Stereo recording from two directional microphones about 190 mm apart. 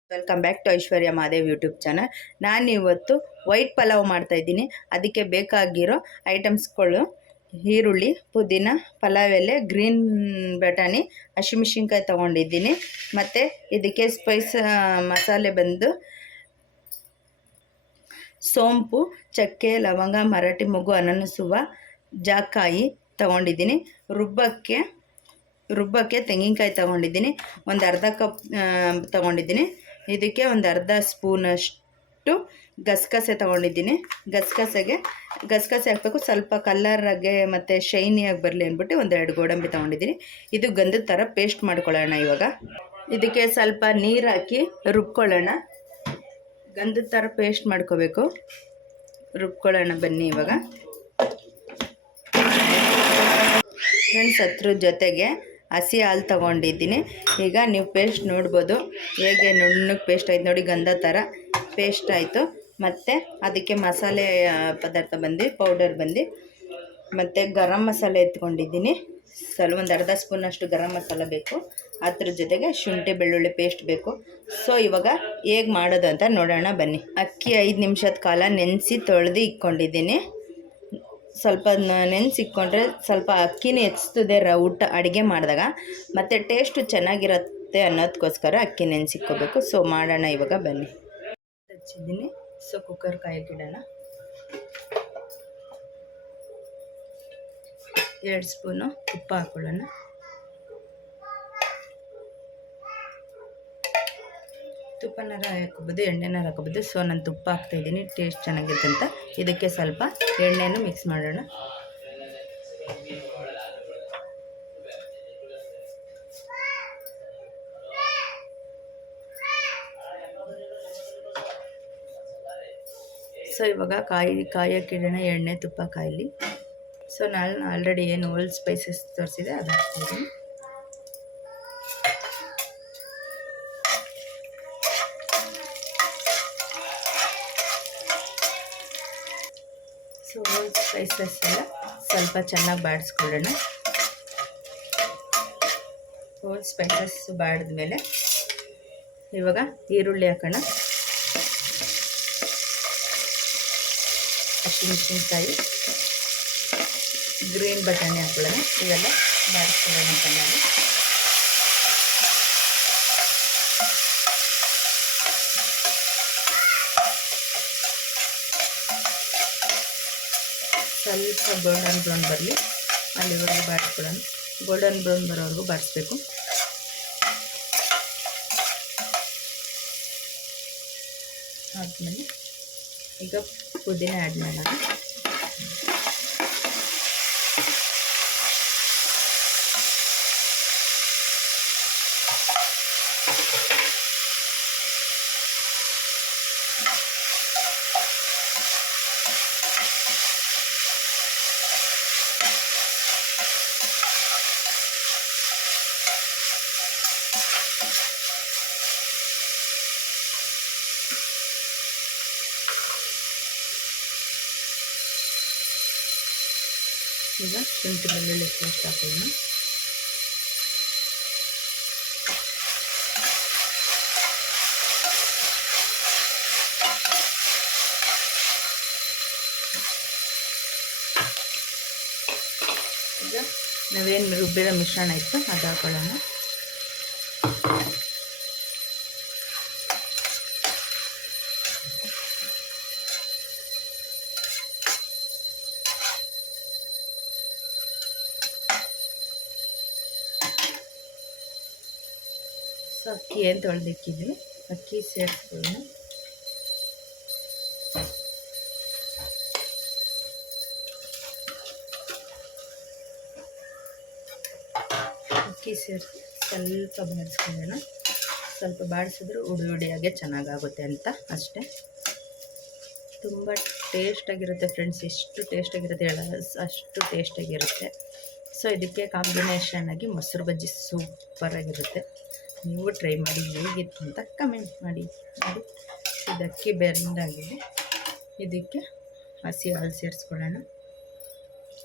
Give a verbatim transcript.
Welcome back to Aishwarya Mahadev YouTube channel. ನಾನಿವತ್ತು white pulao ಮಾಡ್ತಾಯಿದ್ದೀನಿ. ಅದಕ್ಕೆ ಬೇಕಾಗಿರೋ ಐಟಮ್ಸ್ಗಳು ಈರುಳ್ಳಿ, ಪುದೀನ, ಪಲಾವ್ ಎಲೆ, ಗ್ರೀನ್ ಬಟಾಣಿ, ಹಸಿಮೆಣಸಿನ್ಕಾಯಿ ತೊಗೊಂಡಿದ್ದೀನಿ. ಮತ್ತು ಇದಕ್ಕೆ ಸ್ಪೈಸ್ ಮಸಾಲೆ ಬಂದು ಸೋಂಪು, ಚಕ್ಕೆ, ಲವಂಗ, ಮರಾಠಿ ಮೊಗ್ಗು, ಅನನಸುವ, ಜಾಕಾಯಿ ತೊಗೊಂಡಿದ್ದೀನಿ. ರುಬ್ಬಕ್ಕೆ ರುಬ್ಬಕ್ಕೆ ತೆಂಗಿನಕಾಯಿ ತೊಗೊಂಡಿದ್ದೀನಿ. ಒಂದು ಅರ್ಧ ಕಪ್ ತೊಗೊಂಡಿದ್ದೀನಿ. ಇದಕ್ಕೆ ಒಂದು ಅರ್ಧ ಸ್ಪೂನಷ್ಟು ಗಸಗಸೆ ತೊಗೊಂಡಿದ್ದೀನಿ. ಗಸಗಸೆಗೆ ಗಸಗಸೆ ಹಾಕಬೇಕು, ಸ್ವಲ್ಪ ಕಲ್ಲರಾಗೆ ಮತ್ತು ಶೈನಿಯಾಗಿ ಬರಲಿ ಅಂದ್ಬಿಟ್ಟು ಒಂದೆರಡು ಗೋಡಂಬಿ ತೊಗೊಂಡಿದ್ದೀನಿ. ಇದು ಗಂಧದ ಥರ ಪೇಸ್ಟ್ ಮಾಡ್ಕೊಳ್ಳೋಣ. ಇವಾಗ ಇದಕ್ಕೆ ಸ್ವಲ್ಪ ನೀರು ಹಾಕಿ ರುಬ್ಕೊಳ್ಳೋಣ. ಗಂಧದ ಥರ ಪೇಸ್ಟ್ ಮಾಡ್ಕೋಬೇಕು. ರುಬ್ಕೊಳ್ಳೋಣ ಬನ್ನಿ. ಇವಾಗ ಫ್ರೆಂಡ್ಸ್, ಅದ್ರ ಜೊತೆಗೆ ಹಸಿ ಹಾಲು ತೊಗೊಂಡಿದ್ದೀನಿ. ಈಗ ನೀವು ಪೇಸ್ಟ್ ನೋಡ್ಬೋದು ಹೇಗೆ ನುಣ್ಣಗೆ ಪೇಸ್ಟ್ ಆಯ್ತು ನೋಡಿ, ಗಂಧ ಥರ ಪೇಸ್ಟ್ ಆಯಿತು. ಮತ್ತು ಅದಕ್ಕೆ ಮಸಾಲೆ ಪದಾರ್ಥ ಬಂದು ಪೌಡರ್ ಬಂದು ಮತ್ತು ಗರಂ ಮಸಾಲೆ ಎತ್ಕೊಂಡಿದ್ದೀನಿ. ಸ್ವಲ್ಪ ಒಂದು ಅರ್ಧ ಸ್ಪೂನಷ್ಟು ಗರಂ ಮಸಾಲೆ ಬೇಕು. ಅದ್ರ ಜೊತೆಗೆ ಶುಂಠಿ ಬೆಳ್ಳುಳ್ಳಿ ಪೇಸ್ಟ್ ಬೇಕು. ಸೊ ಇವಾಗ ಹೇಗೆ ಮಾಡೋದು ಅಂತ ನೋಡೋಣ ಬನ್ನಿ. ಅಕ್ಕಿ ಐದು ನಿಮಿಷದ ಕಾಲ ನೆನೆಸಿ ತೊಳೆದು ಇಟ್ಕೊಂಡಿದ್ದೀನಿ. ಸ್ವಲ್ಪ ನೆನೆಸಿಕ್ಕೊಂಡ್ರೆ ಸ್ವಲ್ಪ ಅಕ್ಕಿನೇ ಹೆಚ್ಚುತ್ತದೆ ಊಟ ಅಡುಗೆ ಮಾಡಿದಾಗ, ಮತ್ತು ಟೇಸ್ಟು ಚೆನ್ನಾಗಿರುತ್ತೆ ಅನ್ನೋದಕ್ಕೋಸ್ಕರ ಅಕ್ಕಿ ನೆನೆಸಿಕ್ಕೋಬೇಕು. ಸೊ ಮಾಡೋಣ ಇವಾಗ ಬನ್ನಿ. ಹಚ್ಚಿದ್ದೀನಿ. So cooker ಕಾಯಕ್ಕಿಡೋಣ. ಎರಡು ಸ್ಪೂನು ತುಪ್ಪ ಹಾಕೊಳ್ಳೋಣ. ತುಪ್ಪನಾರ ಹಾಕೋಬೋದು, ಎಣ್ಣೆನಾರ ಹಾಕೋಬೋದು. ಸೊ ನಾನು ತುಪ್ಪ ಹಾಕ್ತಾಯಿದ್ದೀನಿ, ಟೇಸ್ಟ್ ಚೆನ್ನಾಗಿರುತ್ತೆ ಅಂತ. ಇದಕ್ಕೆ ಸ್ವಲ್ಪ ಎಣ್ಣೆನೂ ಮಿಕ್ಸ್ ಮಾಡೋಣ. ಸೊ ಇವಾಗ ಕಾಯಿ ಕಾಯಕ್ಕಿಡೋಣ. ಎಣ್ಣೆ ತುಪ್ಪ ಕಾಯಿಲಿ. ಸೊ ನಾನು ಆಲ್ರೆಡಿ ಏನು ಓಲ್ಡ್ ಸ್ಪೈಸಸ್ ತೋರಿಸಿದೆ ಅದು ಹಾಕ್ತಾಯಿದ್ದೀನಿ. ಸೊ ಓಲ್ಡ್ ಸ್ಪೈಸಸ್ ಎಲ್ಲ ಸ್ವಲ್ಪ ಚೆನ್ನಾಗಿ ಬಾಡಿಸ್ಕೊಳ್ಳೋಣ. ಓಲ್ಡ್ ಸ್ಪೈಸಸ್ ಬಾಡಿದ್ಮೇಲೆ ಇವಾಗ ಈರುಳ್ಳಿ ಹಾಕೋಣ. ಹಸಿಮೆಣಸಿನ್ಕಾಯಿ, ಗ್ರೀನ್ ಬಟಾಣಿ ಹಾಕೊಳ್ಳೋಣ. ಇವೆಲ್ಲ ಬಾಡಿಸ್ಕೊಳ್ಳೋಣ ಚೆನ್ನಾಗಿ. ಸ್ವಲ್ಪ ಗೋಲ್ಡನ್ ಬ್ರೌನ್ ಬರಲಿ, ಅಲ್ಲಿವರೆಗೂ ಬಾಡಿಸ್ಕೊಳ್ಳೋಣ. ಗೋಲ್ಡನ್ ಬ್ರೌನ್ ಬರೋವರೆಗೂ ಬಾಡಿಸ್ಬೇಕು. ಆದಮೇಲೆ ಈಗ ಪುದೀನ ಆ್ಯಡ್ ಮಾಡೋಣ. ಈಗ ಶುಂಠಿ ಬೆಳ್ಳುಳ್ಳಿ ಪೇಸ್ಟ್ ಹಾಕೋಣ. ಈಗ ನಾವೇನು ರುಬ್ಬಿರೋ ಮಿಶ್ರಣ ಇತ್ತು ಅದು ಹಾಕೊಳ್ಳೋಣ. ಸೊ ಅಕ್ಕಿ ಏನು ತೊಳೆದಿಕ್ಕಿದ್ವಿ, ಅಕ್ಕಿ ಸೇರಿಸ್ಕೊಳ್ಳೋಣ. ಅಕ್ಕಿ ಸೇರಿಸಿ ಸ್ವಲ್ಪ ಬಾಡಿಸ್ಕೊಳ್ಳೋಣ. ಸ್ವಲ್ಪ ಬಾಡಿಸಿದ್ರೆ ಉಡಿ ಉಡಿಯಾಗೆ ಚೆನ್ನಾಗಾಗುತ್ತೆ ಅಂತ ಅಷ್ಟೇ. ತುಂಬ ಟೇಸ್ಟಾಗಿರುತ್ತೆ ಫ್ರೆಂಡ್ಸ್. ಎಷ್ಟು ಟೇಸ್ಟಾಗಿರುತ್ತೆ ಹೇಳ ಅಷ್ಟು ಟೇಸ್ಟಾಗಿರುತ್ತೆ. ಸೊ ಇದಕ್ಕೆ ಕಾಂಬಿನೇಷನ್ ಆಗಿ ಮೊಸರು ಬಜ್ಜಿ ಸೂಪರಾಗಿರುತ್ತೆ. ನೀವು ಟ್ರೈ ಮಾಡಿ, ಹೇಗಿತ್ತು ಅಂತ ಕಮೆಂಟ್ ಮಾಡಿ. ನೋಡಿ, ಇದು ಅಕ್ಕಿ ಬೆಂದಾಗಿದೆ. ಇದಕ್ಕೆ ಹಸಿ ಹಾಲು ಸೇರಿಸ್ಕೊಳ್ಳೋಣ.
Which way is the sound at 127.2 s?
50° left (ahead or behind).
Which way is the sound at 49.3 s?
55° left (ahead or behind).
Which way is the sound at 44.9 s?
55° left (ahead or behind).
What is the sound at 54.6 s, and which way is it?
A woman's voice, 45° left (ahead or behind).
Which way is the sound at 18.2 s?
45° left (ahead or behind).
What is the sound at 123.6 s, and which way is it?
A woman's voice, 60° left (ahead or behind).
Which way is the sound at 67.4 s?
25° left (ahead or behind).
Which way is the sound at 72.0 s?
35° left (ahead or behind).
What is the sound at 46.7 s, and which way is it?
A woman's voice, 50° left (ahead or behind).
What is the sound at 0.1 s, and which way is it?
Speech, 45° left (ahead or behind).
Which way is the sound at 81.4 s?
35° left (ahead or behind).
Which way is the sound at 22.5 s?
50° left (ahead or behind).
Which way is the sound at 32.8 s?
50° left (ahead or behind).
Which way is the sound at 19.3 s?
45° left (ahead or behind).